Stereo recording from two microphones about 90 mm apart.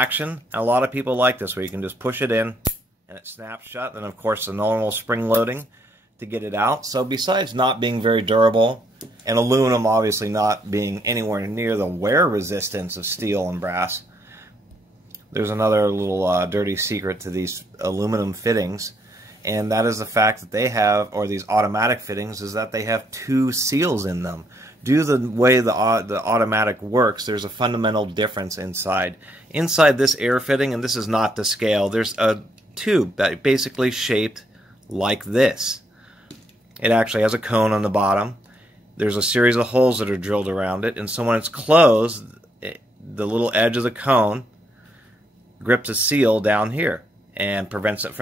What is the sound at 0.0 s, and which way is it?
Speech, 20° right (ahead or behind).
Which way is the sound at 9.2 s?
35° right (ahead or behind).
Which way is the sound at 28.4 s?
35° right (ahead or behind).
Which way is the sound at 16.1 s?
30° right (ahead or behind).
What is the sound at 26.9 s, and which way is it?
Speech, 45° right (ahead or behind).